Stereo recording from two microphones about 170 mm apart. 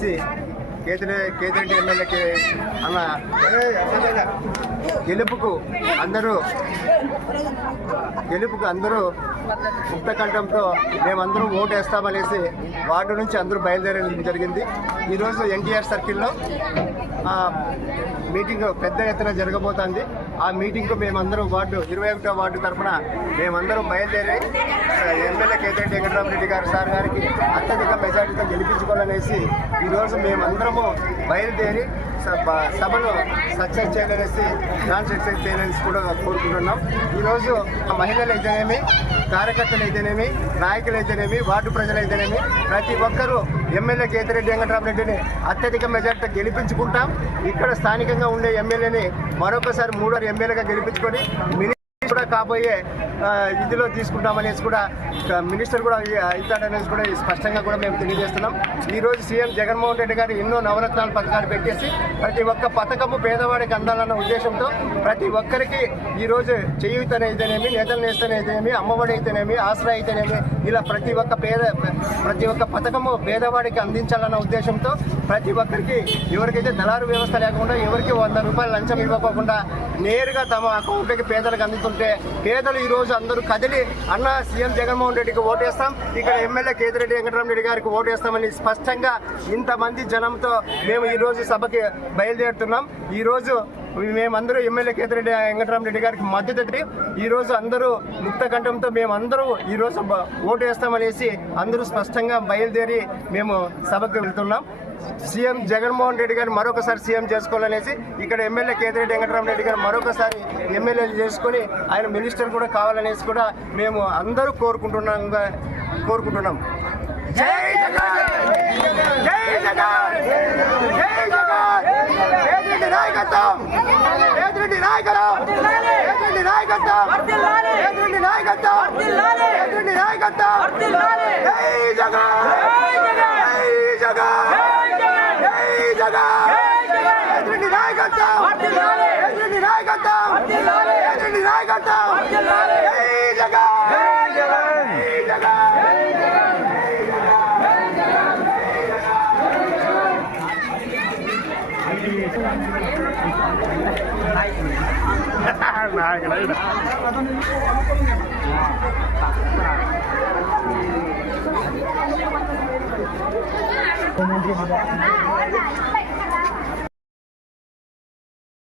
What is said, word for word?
కేతిరెడ్డి కేతిరెడ్డి ఎమ్మెల్యేకి అన్న గెలుపుకు అందరూ గెలుపుకు అందరూ ముక్త కంఠంతో మేమందరం ఓటు వేస్తామనేసి వార్డు నుంచి అందరూ బయలుదేరడం జరిగింది. ఈరోజు ఎన్టీఆర్ సర్కిల్లో మీటింగ్ పెద్ద ఎత్తున జరగబోతోంది. ఆ మీటింగ్కు మేమందరం వార్డు ఇరవై ఒకటో వార్డు తరఫున మేమందరం బయలుదేరి ఎమ్మెల్యే కేతిరెడ్డి వెంకటరామరెడ్డి గారు సార్ గారికి అత్యధిక మెజార్టీతో గెలిపించుకోవాలనేసి ఈరోజు మేమందరము బయలుదేరి సభను సక్సెస్ చేయాలనేసి నాన్ సక్సెస్ చేయాలనేసి కూడా కోరుకుంటున్నాం. ఈరోజు మహిళలు అయితేనేమి, కార్యకర్తలు అయితేనేమి, నాయకులు అయితేనేమి, వార్డు ప్రజలు అయితేనేమి ప్రతి ఒక్కరూ ఎమ్మెల్యే కేతిరెడ్డి వెంకటరామరెడ్డిని అత్యధిక మెజార్టీతో గెలిపించుకుంటాం. ఇక్కడ స్థానికంగా ఉండే ఎమ్మెల్యేని మరొకసారి మూడోరు ఎమ్మెల్యేగా గెలిపించుకొని మినిస్టర్ కూడా కాబోయే ఇదిలో తీసుకుంటామనేసి కూడా మినిస్టర్ కూడా అవుతాడనేసి కూడా స్పష్టంగా కూడా మేము తెలియజేస్తున్నాం. ఈరోజు సీఎం జగన్మోహన్ రెడ్డి గారు ఎన్నో నవరత్నాల పథకాలు పెట్టేసి ప్రతి ఒక్క పథకము పేదవాడికి అందాలన్న ఉద్దేశంతో ప్రతి ఒక్కరికి ఈరోజు చేయూతన అయితేనేమి, నేతలు నేస్తనైతేనేమి, అమ్మఒడి అయితేనేమి, ఆసరా అయితేనేమి ఇలా ప్రతి ఒక్క పేద ప్రతి ఒక్క పథకము పేదవాడికి అందించాలన్న ఉద్దేశంతో ప్రతి ఒక్కరికి ఎవరికైతే దళారు వ్యవస్థ లేకుండా ఎవరికి వంద రూపాయలు లంచం ఇవ్వకోకుండా నేరుగా తమ అకౌంట్కి పేదలకు అందుతుంటే పేదలు ఈరోజు అందరూ కదిలి అన్న సీఎం జగన్మోహన్ రెడ్డికి ఓటేస్తాం, ఇక్కడ ఎమ్మెల్యే కేతిరెడ్డి వెంకటరామరెడ్డి గారికి ఓటేస్తామని స్పష్టంగా ఇంతమంది జనంతో మేము ఈరోజు సభకి బయలుదేరుతున్నాం. ఈరోజు మేమందరూ ఎమ్మెల్యే కేతిరెడ్డి వెంకటరామరెడ్డి గారికి మద్దతు ఈరోజు అందరూ ముక్త కంఠంతో మేమందరూ ఈరోజు ఓటు వేస్తామనేసి అందరూ స్పష్టంగా బయలుదేరి మేము సభకు వెళ్తున్నాం. సీఎం జగన్మోహన్ రెడ్డి గారు మరొకసారి సీఎం చేసుకోవాలనేసి ఇక్కడ ఎమ్మెల్యే కేతిరెడ్డి వెంకటరామరెడ్డి గారు మరొకసారి ఎమ్మెల్యే చేసుకొని ఆయన మినిస్టర్ కూడా కావాలనేసి కూడా మేము అందరూ కోరుకుంటున్నాం కోరుకుంటున్నాం జై జగన్, జై జగన్, జై జగన్, కేతిరెడ్డి నాయకత్వం, కేతిరెడ్డి నాయకత్వం, కేతిరెడ్డి నాయకత్వం, కేతిరెడ్డి నాయకత్వం, కేతిరెడ్డి నాయకత్వం, జై జగన్, జై జగన్, జై జగన్, కేతిరెడ్డి నాయకత్వం, కేతిరెడ్డి నాయకత్వం, కేతిరెడ్డి నాయకత్వం, జై జగన్, జై జగన్.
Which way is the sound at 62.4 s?
5° left (ahead or behind).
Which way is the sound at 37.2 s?
5° left (ahead or behind).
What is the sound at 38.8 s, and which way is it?
Speech, 45° left (ahead or behind).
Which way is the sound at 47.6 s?
Centre (ahead or behind).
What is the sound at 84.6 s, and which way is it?
Speech, centre (ahead or behind).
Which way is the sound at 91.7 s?
10° left (ahead or behind).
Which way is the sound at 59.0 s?
5° left (ahead or behind).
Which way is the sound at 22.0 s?
10° left (ahead or behind).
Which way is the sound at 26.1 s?
5° right (ahead or behind).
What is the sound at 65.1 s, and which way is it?
A man's voice, 5° left (ahead or behind).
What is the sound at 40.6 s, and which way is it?
Speech, 5° right (ahead or behind).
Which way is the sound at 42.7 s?
5° left (ahead or behind).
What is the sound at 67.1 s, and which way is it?
A man's voice, 10° left (ahead or behind).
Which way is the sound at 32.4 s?
15° left (ahead or behind).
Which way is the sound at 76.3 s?
5° left (ahead or behind).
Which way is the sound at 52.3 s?
5° left (ahead or behind).